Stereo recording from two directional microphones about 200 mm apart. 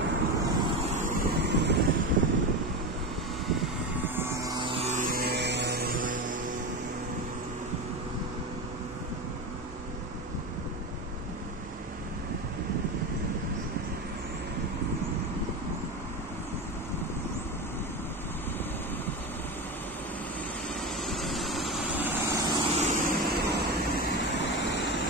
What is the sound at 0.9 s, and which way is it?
Vehicle, 40° right (ahead or behind).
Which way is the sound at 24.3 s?
60° left (ahead or behind).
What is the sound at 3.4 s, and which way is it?
Vehicle, centre (ahead or behind).